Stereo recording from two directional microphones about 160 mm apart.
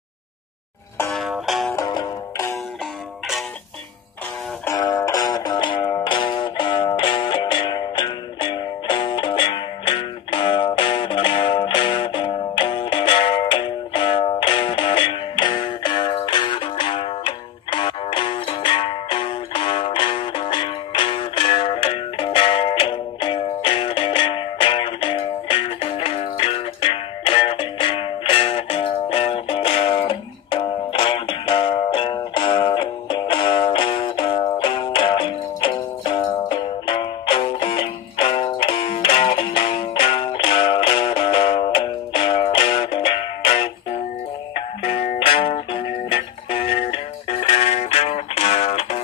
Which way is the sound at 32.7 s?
30° left (ahead or behind).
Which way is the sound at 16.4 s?
30° left (ahead or behind).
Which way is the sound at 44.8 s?
35° left (ahead or behind).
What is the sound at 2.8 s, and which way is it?
Music, centre (ahead or behind).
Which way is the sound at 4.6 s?
25° left (ahead or behind).